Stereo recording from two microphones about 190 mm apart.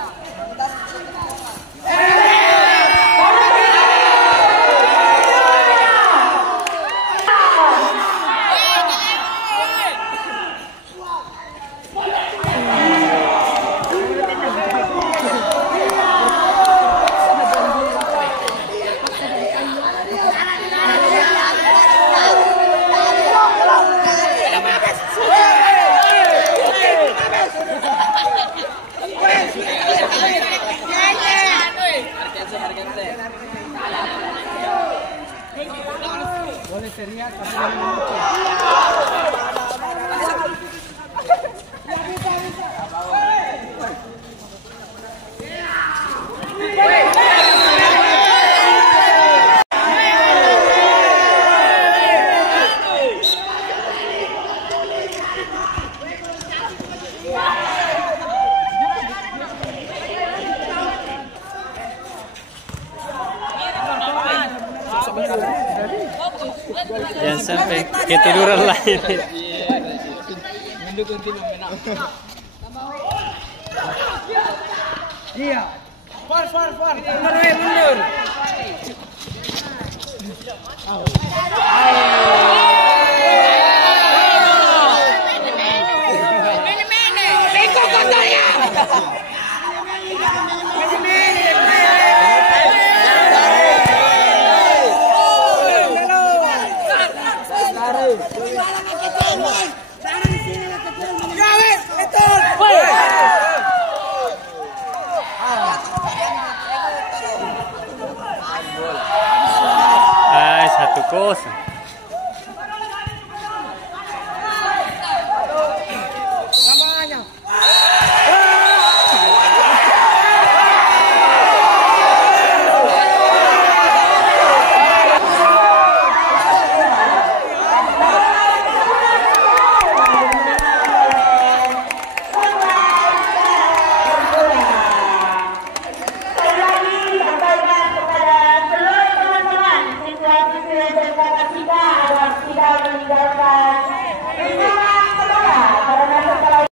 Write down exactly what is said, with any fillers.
Boleh serius tapi jangan lucu. Jangan sampai ketiduran lagi. Iya. Far far far. Mundur we mundur. Beko kotornya. Ah, satu kosong. Namanya.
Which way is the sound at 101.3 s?
60° left (ahead or behind).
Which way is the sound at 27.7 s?
65° left (ahead or behind).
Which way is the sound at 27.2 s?
45° left (ahead or behind).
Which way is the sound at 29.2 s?
65° left (ahead or behind).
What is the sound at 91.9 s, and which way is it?
Crowd, 75° left (ahead or behind).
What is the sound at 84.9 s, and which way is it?
Chatter, 85° left.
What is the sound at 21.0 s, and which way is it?
Crowd, 50° right (ahead or behind).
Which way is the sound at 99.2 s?
35° left (ahead or behind).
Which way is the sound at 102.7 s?
15° left (ahead or behind).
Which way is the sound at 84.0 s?
75° left (ahead or behind).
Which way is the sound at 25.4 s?
45° left (ahead or behind).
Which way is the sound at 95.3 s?
35° left (ahead or behind).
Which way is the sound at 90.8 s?
75° left (ahead or behind).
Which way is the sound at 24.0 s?
30° left (ahead or behind).